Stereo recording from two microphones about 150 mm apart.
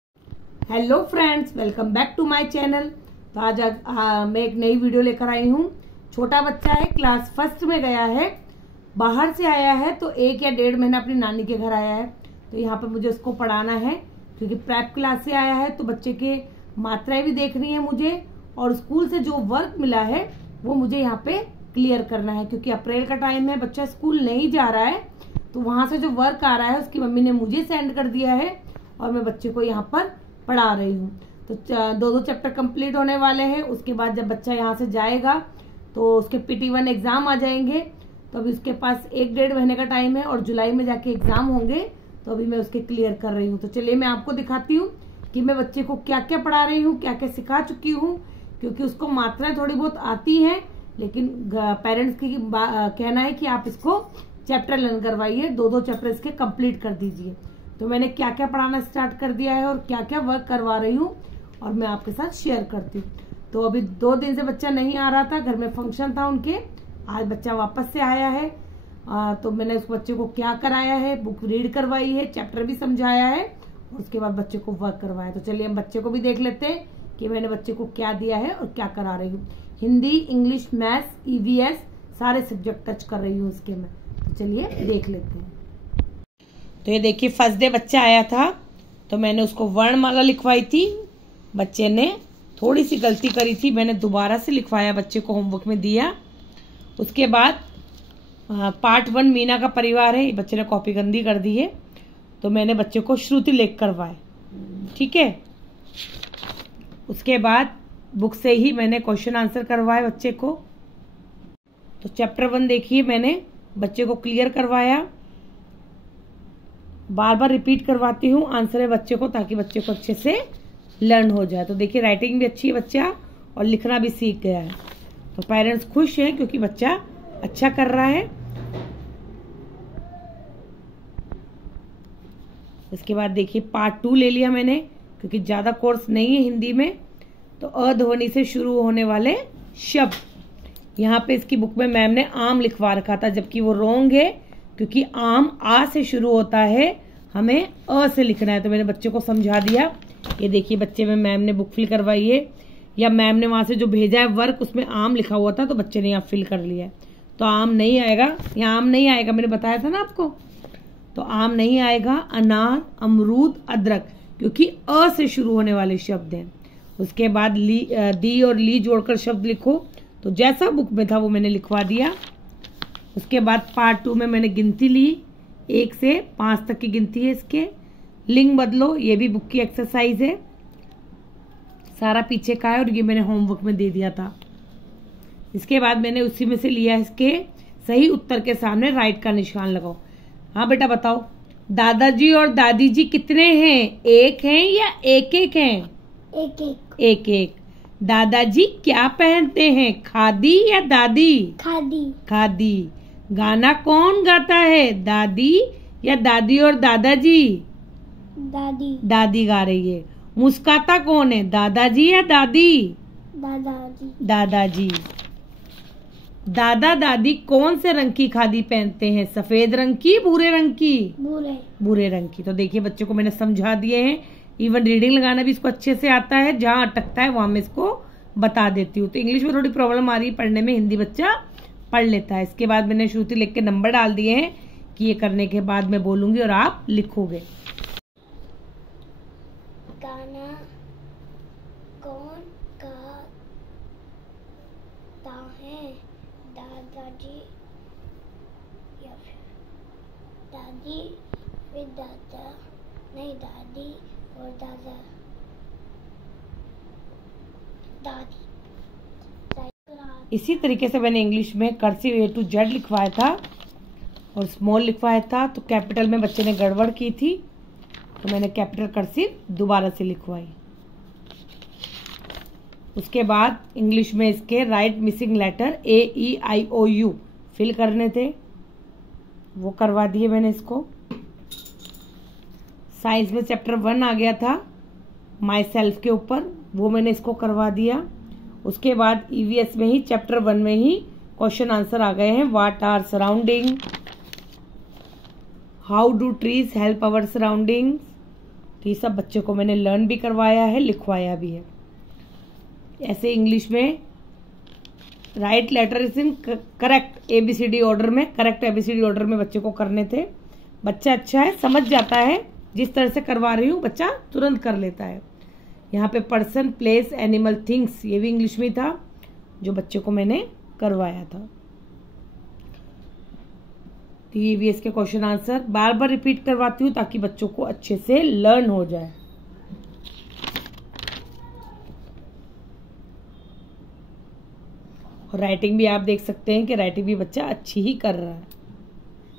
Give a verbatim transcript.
Hello friends, welcome back to my channel. तो आज आ, मैं एक नई वीडियो लेकर आई हूँ। छोटा बच्चा है, क्लास फर्स्ट में गया है, बाहर से आया है, तो एक या डेढ़ महीना अपनी नानी के घर आया है। तो यहाँ पे मुझे उसको पढ़ाना है क्योंकि प्रेप क्लास से आया है, तो बच्चे के मात्राएं भी देखनी है मुझे, और स्कूल से जो वर्क मिला है वो मुझे यहाँ पे क्लियर करना है क्योंकि अप्रैल का टाइम है, बच्चा स्कूल नहीं जा रहा है, तो वहां से जो वर्क आ रहा है उसकी मम्मी ने मुझे सेंड कर दिया है और मैं बच्चे को यहाँ पर पढ़ा रही हूँ। तो दो दो चैप्टर कंप्लीट होने वाले हैं। उसके बाद जब बच्चा यहाँ से जाएगा तो उसके पीटी वन एग्जाम आ जाएंगे, तो अभी उसके पास एक डेढ़ महीने का टाइम है और जुलाई में जाके एग्जाम होंगे, तो अभी मैं उसके क्लियर कर रही हूँ। तो चलिए मैं आपको दिखाती हूँ कि मैं बच्चे को क्या क्या पढ़ा रही हूँ, क्या क्या सिखा चुकी हूँ, क्योंकि उसको मात्राएं थोड़ी बहुत आती हैं, लेकिन पेरेंट्स की कहना है कि आप इसको चैप्टर लर्न करवाइए, दो दो चैप्टर इसके कंप्लीट कर दीजिए। तो मैंने क्या क्या पढ़ाना स्टार्ट कर दिया है और क्या क्या वर्क करवा रही हूँ और मैं आपके साथ शेयर करती हूँ। तो अभी दो दिन से बच्चा नहीं आ रहा था, घर में फंक्शन था उनके, आज बच्चा वापस से आया है। आ, तो मैंने उस बच्चे को क्या कराया है, बुक रीड करवाई है, चैप्टर भी समझाया है और उसके बाद बच्चे को वर्क करवाया। तो चलिए हम बच्चे को भी देख लेते हैं कि मैंने बच्चे को क्या दिया है और क्या करा रही हूँ। हिंदी, इंग्लिश, मैथ्स, ईवीएस सारे सब्जेक्ट टच कर रही हूँ उसके में। तो चलिए देख लेते हैं। तो ये देखिए, फर्स्ट डे बच्चा आया था तो मैंने उसको वर्णमाला लिखवाई थी। बच्चे ने थोड़ी सी गलती करी थी, मैंने दोबारा से लिखवाया, बच्चे को होमवर्क में दिया। उसके बाद पार्ट वन मीना का परिवार है, बच्चे ने कॉपी गंदी कर दी है, तो मैंने बच्चे को श्रुति लेख करवाए, ठीक है। उसके बाद बुक से ही मैंने क्वेश्चन आंसर करवाए बच्चे को। तो चैप्टर वन देखिए, मैंने बच्चे को क्लियर करवाया, बार बार रिपीट करवाती हूँ आंसर है बच्चे को, ताकि बच्चे को अच्छे से लर्न हो जाए। तो देखिए, राइटिंग भी अच्छी है बच्चा और लिखना भी सीख गया है, तो पेरेंट्स खुश हैं क्योंकि बच्चा अच्छा कर रहा है। उसके बाद देखिए, पार्ट टू ले लिया मैंने क्योंकि ज्यादा कोर्स नहीं है हिंदी में। तो अध्वनि से शुरू होने वाले शब्द, यहाँ पे इसकी बुक में मैम ने आम लिखवा रखा था, जबकि वो रॉन्ग है क्योंकि आम आ से शुरू होता है, हमें अ से लिखना है। तो मैंने बच्चे को समझा दिया। ये देखिए, बच्चे में मैम ने बुक फिल करवाई है, या मैम ने वहां से जो भेजा है वर्क उसमें आम लिखा हुआ था, तो बच्चे ने यहाँ फिल कर लिया है। तो आम नहीं आएगा, यहाँ आम नहीं आएगा, मैंने बताया था ना आपको। तो आम नहीं आएगा, अनार, अमरूद, अदरक, क्योंकि अ से शुरू होने वाले शब्द हैं। उसके बाद ली, दी और ली जोड़कर शब्द लिखो, तो जैसा बुक में था वो मैंने लिखवा दिया। उसके बाद पार्ट टू में मैंने गिनती ली, एक से पांच तक की गिनती है इसके। लिंग बदलो, ये भी बुक की एक्सरसाइज है। सारा पीछे का है और ये मैंने होमवर्क में दे दिया था। इसके बाद मैंने उसी में से लिया, इसके सही उत्तर के सामने राइट का निशान लगाओ। हाँ बेटा बताओ, दादाजी और दादी जी कितने हैं? एक हैं या एक एक हैं? एक एक। एक एक। दादाजी क्या पहनते हैं? खादी या दादी? खादी। खादी। गाना कौन गाता है? दादी या दादी और दादाजी? दादी। दादी गा रही है। मुस्कुराता कौन है? दादाजी या दादी? दादाजी। दादाजी। दादा दादी कौन से रंग की खादी पहनते हैं? सफेद रंग की, भूरे रंग की? भूरे। भूरे रंग की। तो देखिए बच्चों को मैंने समझा दिए हैं, इवन रीडिंग लगाना भी इसको अच्छे से आता है, जहाँ अटकता है वहां मैं इसको बता देती हूँ। तो इंग्लिश में थोड़ी प्रॉब्लम आ रही है पढ़ने में, हिंदी बच्चा पढ़ लेता है। इसके बाद मैंने श्रुति लिख के नंबर डाल दिए हैं कि ये करने के बाद मैं बोलूंगी और आप लिखोगे। गाना कौन गाता है? दादाजी या फिर दादी, फिर दादा, नहीं दादी और दादा, दादी। इसी तरीके से मैंने इंग्लिश में कर्सिव ए टू जेड लिखवाया था और स्मॉल लिखवाया था, तो कैपिटल में बच्चे ने गड़बड़ की थी, तो मैंने कैपिटल कर्सिव दोबारा से लिखवाई। उसके बाद इंग्लिश में इसके right missing letter A E I O you fill करने थे, वो करवा दिए मैंने इसको। साइंस में चैप्टर वन आ गया था माई सेल्फ के ऊपर, वो मैंने इसको करवा दिया। उसके बाद ईवीएस में ही चैप्टर वन में ही क्वेश्चन आंसर आ गए हैं। What are surrounding, how do trees help our surroundings, ये सब बच्चों को मैंने लर्न भी करवाया है, लिखवाया भी है। ऐसे इंग्लिश में write letters in correct ABCD order में, करेक्ट एबीसीडी ऑर्डर में बच्चे को करने थे। बच्चा अच्छा है, समझ जाता है, जिस तरह से करवा रही हूँ बच्चा तुरंत कर लेता है। यहाँ पे पर्सन, प्लेस, एनिमल, थिंग्स, ये भी इंग्लिश में था जो बच्चे को मैंने करवाया था। ईवीएस के क्वेश्चन आंसर बार बार रिपीट करवाती हूँ ताकि बच्चों को अच्छे से लर्न हो जाए। और राइटिंग भी आप देख सकते हैं कि राइटिंग भी बच्चा अच्छी ही कर रहा है।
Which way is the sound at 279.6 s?
10° left (ahead or behind).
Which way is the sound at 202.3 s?
Centre (ahead or behind).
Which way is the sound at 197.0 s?
Centre (ahead or behind).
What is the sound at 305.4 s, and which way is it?
A woman's voice, 5° left (ahead or behind).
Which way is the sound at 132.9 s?
5° left (ahead or behind).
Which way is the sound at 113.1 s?
10° left (ahead or behind).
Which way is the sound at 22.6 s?
25° left (ahead or behind).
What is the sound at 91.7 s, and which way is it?
Speech, 50° left (ahead or behind).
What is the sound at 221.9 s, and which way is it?
A woman's voice, 5° left (ahead or behind).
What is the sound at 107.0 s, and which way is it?
A woman's voice, centre (ahead or behind).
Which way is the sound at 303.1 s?
5° left (ahead or behind).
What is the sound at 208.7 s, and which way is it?
A woman's voice, centre (ahead or behind).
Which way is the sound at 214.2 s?
5° left (ahead or behind).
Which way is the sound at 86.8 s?
5° left (ahead or behind).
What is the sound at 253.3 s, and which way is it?
A child's voice, 20° left (ahead or behind).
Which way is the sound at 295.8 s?
5° left (ahead or behind).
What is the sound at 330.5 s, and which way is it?
Computer keyboard, 60° left (ahead or behind).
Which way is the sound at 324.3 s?
10° left (ahead or behind).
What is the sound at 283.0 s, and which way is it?
A woman's voice, 10° left (ahead or behind).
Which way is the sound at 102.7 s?
5° left (ahead or behind).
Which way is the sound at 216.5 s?
Centre (ahead or behind).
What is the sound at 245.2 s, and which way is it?
Child singing, 20° left (ahead or behind).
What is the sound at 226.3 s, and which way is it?
A woman's voice, 5° left (ahead or behind).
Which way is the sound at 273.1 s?
5° left (ahead or behind).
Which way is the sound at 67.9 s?
20° left (ahead or behind).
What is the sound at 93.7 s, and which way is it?
A woman's voice, 5° right (ahead or behind).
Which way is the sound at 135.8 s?
5° left (ahead or behind).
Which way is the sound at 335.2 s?
Centre (ahead or behind).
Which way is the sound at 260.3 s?
5° left (ahead or behind).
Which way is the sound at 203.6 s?
Centre (ahead or behind).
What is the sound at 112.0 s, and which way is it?
A woman's voice, 10° left (ahead or behind).